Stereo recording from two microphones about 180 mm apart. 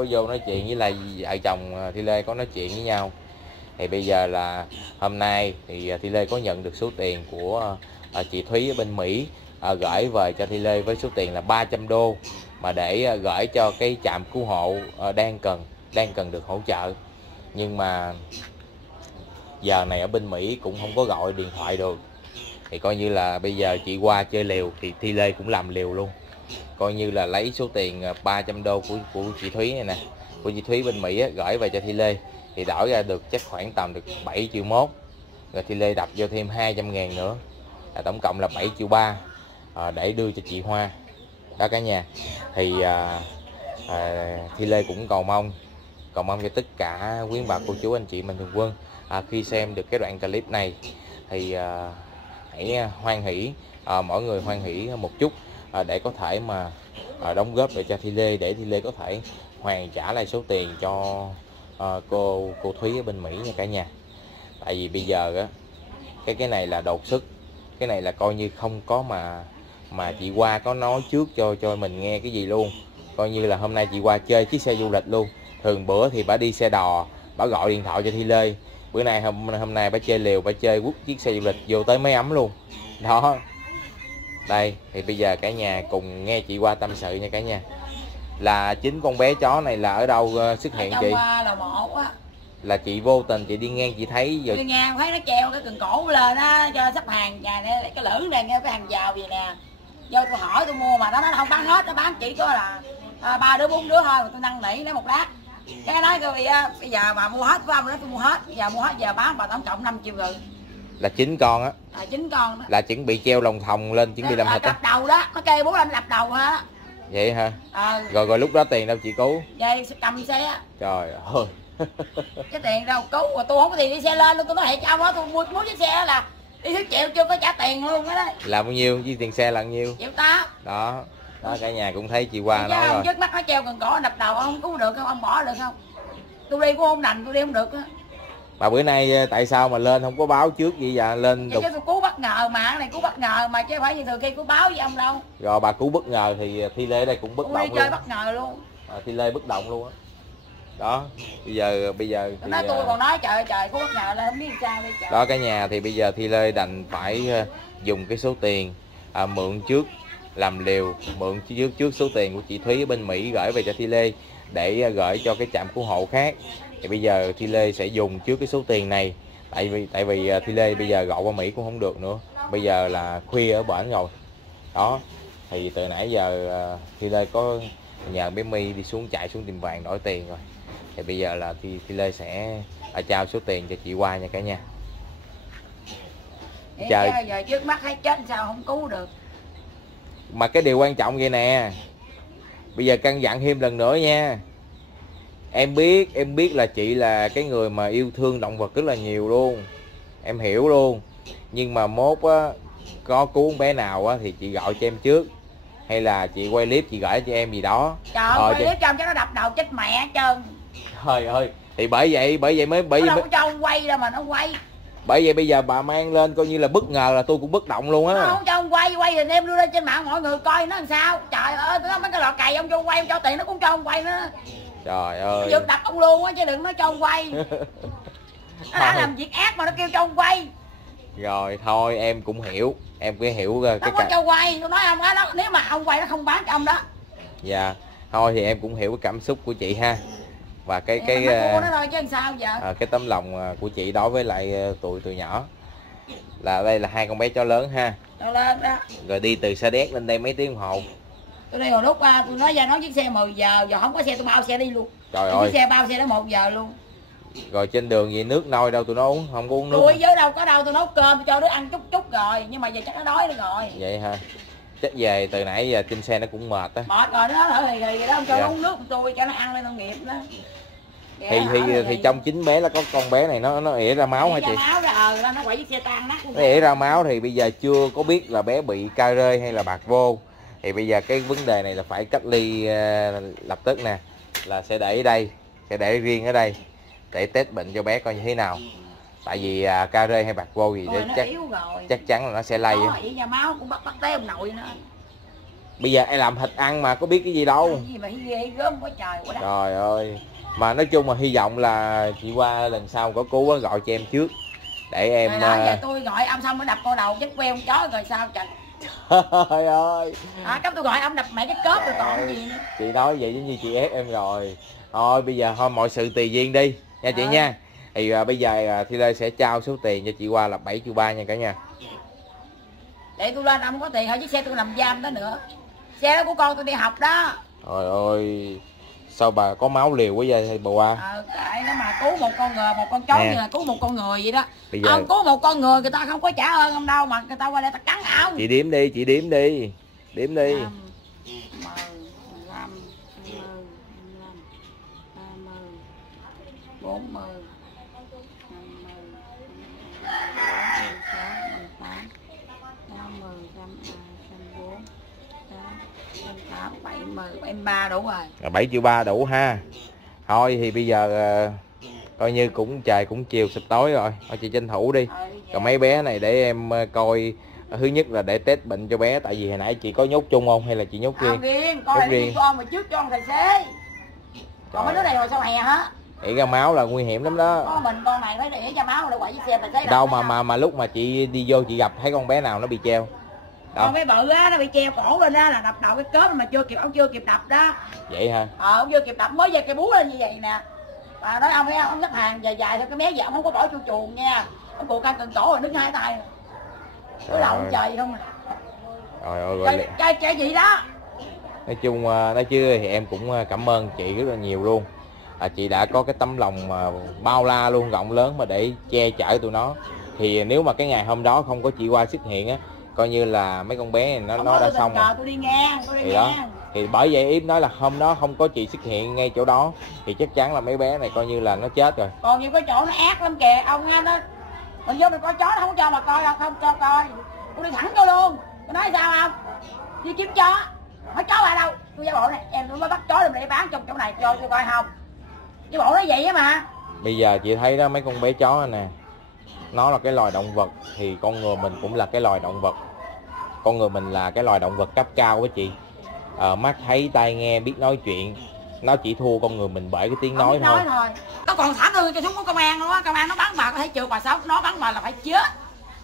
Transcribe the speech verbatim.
vô nói chuyện với lại vợ chồng Thi Lê có nói chuyện với nhau. Thì bây giờ là hôm nay thì Thi Lê có nhận được số tiền của chị Thúy ở bên Mỹ gửi về cho Thi Lê với số tiền là ba trăm đô, mà để gửi cho cái trạm cứu hộ đang cần đang cần được hỗ trợ. Nhưng mà giờ này ở bên Mỹ cũng không có gọi điện thoại được, thì coi như là bây giờ chị qua chơi liều thì Thi Lê cũng làm liều luôn, coi như là lấy số tiền ba trăm đô của của chị Thúy này nè, của chị Thúy bên Mỹ á, gửi về cho Thi Lê thì đổi ra được chắc khoảng tầm được bảy triệu mốt, rồi Thi Lê đập vô thêm hai trăm ngàn nữa là tổng cộng là bảy triệu ba à, để đưa cho chị Hoa đó cả nhà. Thì à, à, Thi Lê cũng cầu mong cầu mong cho tất cả quý bà cô chú anh chị mạnh thường quân à, khi xem được cái đoạn clip này thì à, hãy hoan hỷ à, mỗi người hoan hỷ một chút à, để có thể mà à, đóng góp để cho Thi Lê, để Thi Lê có thể hoàn trả lại số tiền cho à, cô cô Thúy ở bên Mỹ nha cả nhà. Tại vì bây giờ á, cái cái này là đột xuất, cái này là coi như không có mà mà chị Hoa có nói trước cho cho mình nghe cái gì luôn, coi như là hôm nay chị Hoa chơi chiếc xe du lịch luôn. Thường bữa thì bà đi xe đò, bà gọi điện thoại cho Thi Lê, bữa nay hôm hôm nay bà chơi liều, bà chơi quất chiếc xe du lịch vô tới máy ấm luôn đó. Đây thì bây giờ cả nhà cùng nghe chị Hoa tâm sự nha cả nhà. Là chính con bé chó này là ở đâu xuất hiện chị? Là một á. Là chị vô tình chị đi ngang chị thấy giờ đi ngang thấy nó treo cái cần cổ lên á cho sắp hàng nhà này, cái lưỡi này nghe cái hàng giàu gì nè. Vô tôi hỏi tôi mua mà nó nói không bán hết, nó bán chỉ có là à, ba đứa bốn đứa thôi, mà tôi năn nỉ lấy một lát. Cái nói tôi bây giờ mà mua hết phải không? Nó tôi mua hết, giờ mua hết giờ bán bà tổng cộng năm triệu rưỡi. Là chín con á. Là chín con đó. Là chuẩn bị treo lồng thòng lên, chuẩn bị làm thịt á. Đập đầu đó, nó kêu bố lên đập đầu hả? Vậy hả? À. Rồi rồi lúc đó tiền đâu chị cứu? Vậy cầm xe. Trời ơi. Cái tiền đâu cứu, rồi tôi không có tiền đi xe lên luôn, tôi nói thiệt cho ông đó, tôi mua muốn chiếc xe là đi thứ triệu chưa có trả tiền luôn đó. Là bao nhiêu? Với tiền xe là bao nhiêu? Triệu tám. Đó. Đó cả nhà cũng thấy chị Hoa nói rồi. Trước mắt nó treo cần cổ đập đầu, không cứu được không? Ông bỏ được không? Tôi đi cũng không đành, tôi đi không được á. Mà bữa nay tại sao mà lên không có báo trước gì vậy? Lên đục... Chứ tôi cứu bất ngờ mà, cái này cứu bất ngờ mà chứ phải như thường kia cứu báo với ông đâu. Rồi bà cứu bất ngờ thì Thi Lê đây cũng bất tôi động đi chơi luôn. Bất ngờ luôn. À, Thi Lê bất động luôn á. Đó. Bây giờ bây giờ thì nói tôi còn nói trời trời cứu bất ngờ là không biết sao đây trời. Đó cả nhà thì bây giờ Thi Lê đành phải dùng cái số tiền à, mượn trước làm liều, mượn trước trước số tiền của chị Thúy ở bên Mỹ gửi về cho Thi Lê để gửi cho cái trạm cứu hộ khác. Thì bây giờ Thi Lê sẽ dùng trước cái số tiền này, tại vì tại vì Thi Lê bây giờ gọi qua Mỹ cũng không được nữa, bây giờ là khuya ở bển rồi đó. Thì từ nãy giờ Thi Lê có nhờ bé My đi xuống chạy xuống tiệm vàng đổi tiền rồi, thì bây giờ là Thi, Thi Lê sẽ trao số tiền cho chị Hoa nha cả nhà. Trời giờ trước mắt thấy chết sao không cứu được. Mà cái điều quan trọng vậy nè, bây giờ căn dặn thêm lần nữa nha. Em biết, em biết là chị là cái người mà yêu thương động vật rất là nhiều luôn, em hiểu luôn. Nhưng mà mốt á, có cứu bé nào á thì chị gọi cho em trước, hay là chị quay clip chị gửi cho em gì đó. Trời ơi, quay clip cho em cho nó đập đầu chết mẹ hết trơn. Trời ơi, thì bởi vậy, bởi vậy mới bởi nó vậy đâu có cho ông quay đâu mà nó quay. Bởi vậy bây giờ bà mang lên coi như là bất ngờ là tôi cũng bất động luôn á. Nó không cho ông quay, quay thì em đưa lên trên mạng mọi người coi nó làm sao. Trời ơi, tôi nói mấy cái lọ cày ông cho ông quay, ông cho tiền nó cũng cho ông quay nữa. Trời ơi. Nó đập ông luôn á chứ đừng nói cho ông quay. Nó đã làm việc ác mà nó kêu cho ông quay. Rồi thôi em cũng hiểu, em cũng hiểu cái nó có cho quay, tôi nói ông á, nếu mà ông quay nó không bán cho ông đó. Dạ. Thôi thì em cũng hiểu cái cảm xúc của chị ha. Và cái em cái nó thôi chứ sao giờ? À, cái tấm lòng của chị đối với lại tụi tụi nhỏ Là đây là hai con bé chó lớn ha. Chó lớn đó. Rồi đi từ Sa Đéc lên đây mấy tiếng đồng hồ? Tôi đi hồi lúc tôi nói ra nói chiếc xe mười giờ, giờ không có xe tôi bao xe đi luôn. Trời ơi. Chiếc xe bao xe đến một giờ luôn. Rồi trên đường gì nước nôi đâu tụi nó uống, không có uống nước. Tôi dưới đâu có đâu, tôi nấu cơm tôi cho đứa ăn chút chút rồi, nhưng mà giờ chắc nó đói nữa rồi. Vậy hả? Chắc về từ nãy giờ trên xe nó cũng mệt á. Mệt rồi nó thở thì thì đó, không cho dạ. nó uống nước tôi cho nó ăn lên tội nghiệp đó. Dạ, thì thì thì, thì trong chín bé là có con bé này nó nó ỉa ra máu hả chị? Máu ra, ờ, nó quậy chiếc xe tan nát. Nó ỉa ra máu thì bây giờ chưa có biết là bé bị ca rê hay là bạc vô. Thì bây giờ cái vấn đề này là phải cách ly uh, lập tức nè, là sẽ để ở đây, sẽ để riêng ở đây để test bệnh cho bé coi như thế nào. Tại vì uh, ca rê hay bạc vô gì để chắc chắc chắn là nó sẽ lây. Đó, vậy máu cũng bắt bắt té ông nội nữa. Bây giờ ai làm thịt ăn mà có biết cái gì đâu. Cái gì mà ghê gớm quá trời quá đất. Trời ơi. Mà nói chung là hy vọng là chị qua lần sau có cứu gọi cho em trước để em rồi đó, uh... giờ tôi gọi ông xong mới đập cô đầu chắc queo con chó rồi sao trời. Trời ơi. À, cấp tôi gọi ông đập mẹ cái cớp rồi còn gì. Chị nói vậy giống như chị ép em rồi. Thôi bây giờ thôi mọi sự tùy duyên đi nha chị à. nha. Thì uh, bây giờ uh, Thi Lê sẽ trao số tiền cho chị qua là bảy triệu ba nha cả nhà. Để tôi lên ông có tiền thôi, chiếc xe tôi làm giam đó nữa. Xe đó của con tôi đi học đó. Trời ơi. Sao bà có máu liều quá vậy bà qua? Ờ, cái nó mà cứu một con người, một con chó như là cứu một con người vậy đó. Bây giờ... ông cứu một con người người ta không có trả ơn ông đâu mà người ta qua đây ta cắn áo. Chị đếm đi, chị đếm đi. Đếm đi. bốn mươi, bảy mươi, bảy mươi ba đủ rồi. bảy triệu ba đủ ha. Thôi thì bây giờ uh, coi như cũng trời cũng chiều sụp tối rồi. Thôi chị tranh thủ đi. Còn mấy bé này để em uh, coi. Thứ nhất là để test bệnh cho bé. Tại vì hồi nãy chị có nhốt chung không hay là chị nhốt riêng? Riêng, coi lại riêng con mà trước cho tài xế. Còn mấy đứa này hồi sau hè hả? Ỉa ra máu là nguy hiểm lắm đó. Có mình con này phải để ra máu để quậy chiếc xe tài xế. Đâu mà mà mà lúc mà chị đi vô chị gặp thấy con bé nào nó bị treo? Con bé bự á, nó bị treo cổ lên á là đập đầu cái cớp mà chưa kịp, ông chưa kịp đập đó. Vậy hả? Ờ, ông chưa kịp đập mới giơ cây búa lên như vậy nè. Và nói ông thấy ông nhấc hàng dài dài theo cái mé vậy, ông không có bỏ chu chuồng nha. Ông cụ căng cần cổ rồi đứng hai tay. Cái đầu ông trời không à. Trời ơi, chơi, chơi, chơi gì đó. Nói chung nói chứ thì em cũng cảm ơn chị rất là nhiều luôn. À, chị đã có cái tấm lòng bao la luôn, rộng lớn mà để che chở tụi nó. Thì nếu mà cái ngày hôm đó không có chị qua xuất hiện á, coi như là mấy con bé này nó nó đã xong rồi. Tôi đi ngang, tôi đi thì ngang. Đó thì bởi vậy Yếm nói là hôm đó không có chị xuất hiện ngay chỗ đó thì chắc chắn là mấy bé này coi như là nó chết rồi. Còn nhiều cái chỗ nó ác lắm kìa ông nghe nó, mình vô mình coi chó nó không cho mà coi đâu, không cho coi. Tôi đi thẳng vô luôn. Tôi nói sao không? Đi kiếm chó. Hỏi chó ở đâu? Tôi giả bộ này em mới bắt chó để bán trong chỗ này cho tôi coi không. Cái bộ nó vậy á mà. Bây giờ chị thấy đó mấy con bé chó nè, nó là cái loài động vật thì con người mình cũng là cái loài động vật. Con người mình là cái loài động vật cấp cao với chị. À, mắt thấy tai nghe biết nói chuyện. Nó chỉ thua con người mình bởi cái tiếng nói, nói thôi. thôi. Nó còn thả thương cho xuống của công an luôn á. Công an nó bắn bà có thể trượt bà sống, nó bắn bà là phải chết.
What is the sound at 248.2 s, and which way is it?
Speech, 55° left (ahead or behind).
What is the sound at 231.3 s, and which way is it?
Speech, 5° left (ahead or behind).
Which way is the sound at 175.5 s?
25° left (ahead or behind).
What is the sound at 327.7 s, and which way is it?
A woman's voice, 30° left (ahead or behind).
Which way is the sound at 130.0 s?
25° left (ahead or behind).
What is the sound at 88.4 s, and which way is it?
Speech, 5° left (ahead or behind).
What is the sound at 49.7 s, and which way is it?
A man's voice, 20° left (ahead or behind).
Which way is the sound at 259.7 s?
50° left (ahead or behind).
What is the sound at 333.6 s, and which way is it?
A woman's voice, 30° left (ahead or behind).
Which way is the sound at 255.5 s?
50° left (ahead or behind).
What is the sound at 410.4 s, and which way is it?
Speech, 25° left (ahead or behind).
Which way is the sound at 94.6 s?
30° left (ahead or behind).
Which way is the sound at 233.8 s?
20° left (ahead or behind).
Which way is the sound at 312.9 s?
30° left (ahead or behind).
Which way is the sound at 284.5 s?
30° left (ahead or behind).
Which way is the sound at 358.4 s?
5° left (ahead or behind).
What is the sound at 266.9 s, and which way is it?
A woman's voice, 30° left (ahead or behind).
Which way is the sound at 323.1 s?
25° left (ahead or behind).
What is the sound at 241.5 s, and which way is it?
A woman's voice, 25° left (ahead or behind).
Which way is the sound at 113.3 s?
10° left (ahead or behind).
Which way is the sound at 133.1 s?
25° left (ahead or behind).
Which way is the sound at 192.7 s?
15° left (ahead or behind).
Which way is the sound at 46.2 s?
15° left (ahead or behind).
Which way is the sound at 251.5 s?
45° left (ahead or behind).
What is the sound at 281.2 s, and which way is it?
Speech, 25° left (ahead or behind).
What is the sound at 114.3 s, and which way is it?
A woman's voice, 10° left (ahead or behind).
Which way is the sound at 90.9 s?
30° left (ahead or behind).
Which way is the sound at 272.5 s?
25° left (ahead or behind).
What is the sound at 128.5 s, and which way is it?
Speech, 5° left (ahead or behind).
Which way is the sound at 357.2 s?
15° left (ahead or behind).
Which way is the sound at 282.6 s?
5° left (ahead or behind).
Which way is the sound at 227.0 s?
15° left (ahead or behind).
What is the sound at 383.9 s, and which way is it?
Speech, 45° left (ahead or behind).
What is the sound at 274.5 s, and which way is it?
A woman's voice, 30° right (ahead or behind).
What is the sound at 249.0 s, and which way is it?
Speech, 5° left (ahead or behind).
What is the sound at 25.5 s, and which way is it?
Speech, 20° left (ahead or behind).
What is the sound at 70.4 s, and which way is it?
Speech, 20° left (ahead or behind).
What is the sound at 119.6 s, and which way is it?
A woman's voice, 30° left (ahead or behind).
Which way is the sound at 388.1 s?
30° left (ahead or behind).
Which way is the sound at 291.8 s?
5° left (ahead or behind).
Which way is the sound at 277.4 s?
30° left (ahead or behind).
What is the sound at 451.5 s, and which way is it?
A woman's voice, 15° left (ahead or behind).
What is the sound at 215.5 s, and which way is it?
Speech, 30° left (ahead or behind).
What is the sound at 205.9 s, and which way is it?
Speech, 20° left (ahead or behind).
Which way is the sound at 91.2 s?
30° left (ahead or behind).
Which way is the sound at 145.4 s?
15° left (ahead or behind).